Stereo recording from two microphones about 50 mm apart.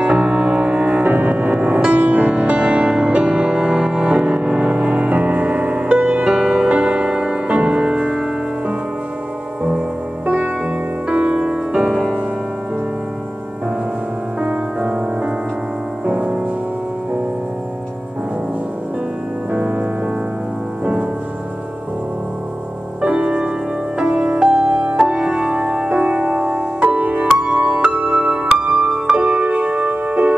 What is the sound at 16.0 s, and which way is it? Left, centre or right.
Music, right.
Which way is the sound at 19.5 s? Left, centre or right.
Right.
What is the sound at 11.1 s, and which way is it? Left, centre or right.
Music, right.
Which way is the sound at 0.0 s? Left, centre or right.
Right.